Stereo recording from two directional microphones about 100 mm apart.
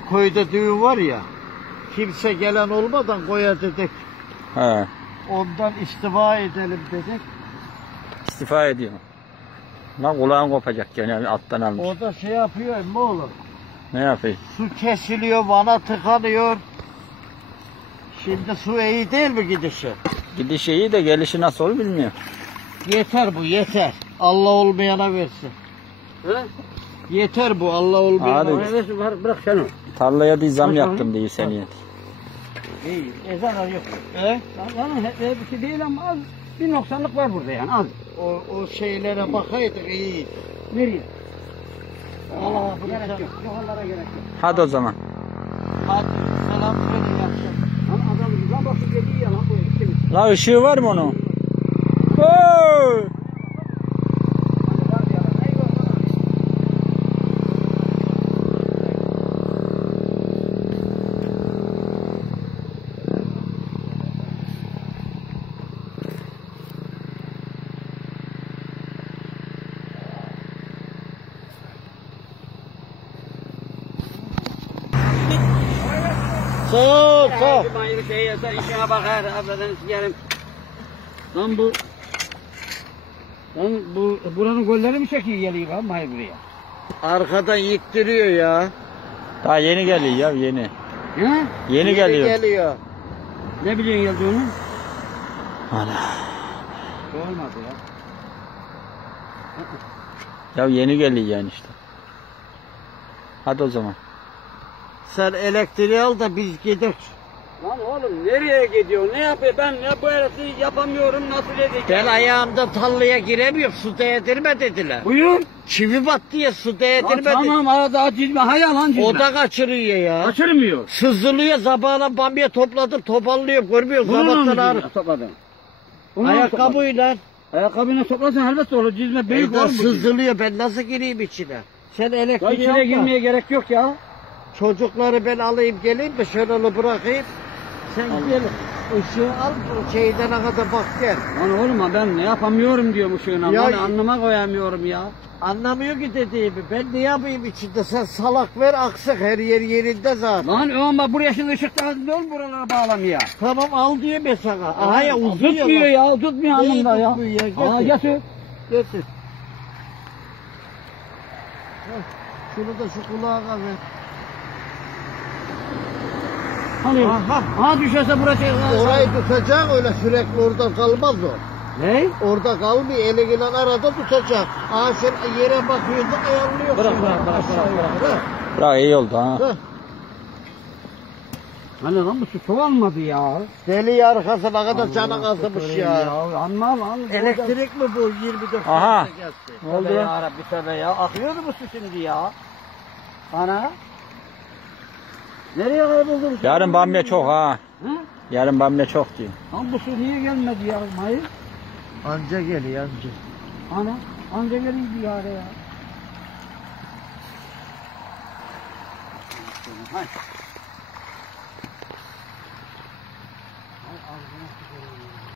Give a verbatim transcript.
Koyda düğün var ya, kimse gelen olmadan koya dedik. He. Ondan istifa edelim dedik. İstifa ediyor. Lan kulağın kopacak yani alttan almış. O da şey yapıyor emmi oğlum. Ne yapıyor? Su kesiliyor, vana tıkanıyor. Şimdi su iyi değil mi gidişi? Gidişi iyi de gelişi nasıl olur bilmiyorum. Yeter bu, yeter. Allah olmayana versin. He? Yeter bu, Allah olmayana versin. Bırak sen o. Tarlaya diye zam yaptım diye seniyet. İyi, e zarar yok. He? Yani bir şey değil ama az bir noksanlık var burada yani az. O, o şeylere bakaydık iyi. Nereye? Allah gerek yok. Yok onlara gerek yok. Hadi o zaman. Hadi selam söyle yapsın. Lan adam lan bakın dediği ya lan bu. La ışığı var mı onun? Ooo! Sağ ol, sağ ol. Hayır şey yazar, işine bakar, abladan sikerim. Lan bu... Lan bu, buranın golleri mi çekiyor geliyor lan hayır buraya? Arkadan yıktırıyor ya. Daha yeni geliyor ya, yeni. He? Yeni, yeni geliyor. geliyor. Ne biliyorsun geldiğini? Ana. Olmadı ya. Ya yeni geliyor yani işte. Hadi o zaman. Sen elektriği al da biz gidelim. Lan oğlum nereye gidiyor? Ne yapıyor? Ben ya bu elektriği yapamıyorum. Nasıl edeceğim? Ben ayağımda tarlaya giremiyorum. Su değdirme dediler. Buyur. Çivi battı ya su değdirme dediler. Tamam arada acilme. Hay lan cizme. O da kaçırıyor ya. Kaçırmıyor. Sızılıyor. Sabahına bamya topladım. Topallıyor. Görmüyor. Sabahtan ağrı. Topladım. Ayakkabıyla. Ayakkabıyla toplasan elbette olur. Cizme büyük olur. Sızılıyor. Ben nasıl gireyim içine? Sen elektriği içine yapma. Girmeye gerek yok ya. Çocukları ben alayım geleyim de şöyle bırakayım. Sen Allah. Gel ışığı al şeyden kadar bak gel. Lan oğlum ben ne yapamıyorum diyorum ışığına. Ya, ben anlama koyamıyorum ya. Anlamıyor ki dediğimi. Ben ne yapayım içinde? Sen salak ver aksak her yer yerinde zaten. Lan ama buraya şimdi ışık lazım değil mi buralara bağlamaya? Tamam al diye mi sana? Aha ya uzuyor. Tutmuyor ya tutmuyor anında ya. ya. Aa getir. Getir. Şunu da şu kulağa ver. Aha. Ha düşerse burası. Orayı tutacak öyle sürekli orada kalmaz o. Ne? Orada kalmıyor eliyle arada tutacak. Aa sen yere bakıyordu ayarlıyor. Bırak bırak bırak bırak. Bırak. Bırak iyi oldu ha. Bırak. Hani lan bu su çoğalmadı ya. Deli arkasına kadar canı kazımış ya. ya. Anma lan. Elektrik mi bu yirmi dört saate gelsin? Ne oldu ya? Bir tane ya. Akıyordu bu su şimdi ya. Ana. Nereye kayboldun? Yarın bamya çok ha. Hı? Yarın bamya çok diyor. Lan bu su niye gelmedi ya? Hayır. Anca geliyor anca. Ana anca geliyor ya ya. Hay.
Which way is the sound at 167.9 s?
25° right (ahead or behind).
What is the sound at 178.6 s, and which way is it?
Speech, 45° right (ahead or behind).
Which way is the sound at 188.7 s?
15° right (ahead or behind).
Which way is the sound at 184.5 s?
10° right (ahead or behind).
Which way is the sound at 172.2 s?
50° right (ahead or behind).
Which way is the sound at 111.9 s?
Centre (ahead or behind).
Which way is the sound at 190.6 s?
25° left (ahead or behind).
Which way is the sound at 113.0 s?
15° right (ahead or behind).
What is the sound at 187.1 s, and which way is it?
Speech, 25° left (ahead or behind).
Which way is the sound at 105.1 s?
15° left (ahead or behind).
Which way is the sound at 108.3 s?
15° right (ahead or behind).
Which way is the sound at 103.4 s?
5° right (ahead or behind).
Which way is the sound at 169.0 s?
15° right (ahead or behind).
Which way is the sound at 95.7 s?
Centre (ahead or behind).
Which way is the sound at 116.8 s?
15° left (ahead or behind).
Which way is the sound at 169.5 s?
40° right (ahead or behind).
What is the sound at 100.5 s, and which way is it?
Speech, 5° right (ahead or behind).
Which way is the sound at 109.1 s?
70° right (ahead or behind).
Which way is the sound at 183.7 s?
25° right (ahead or behind).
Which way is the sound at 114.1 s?
5° right (ahead or behind).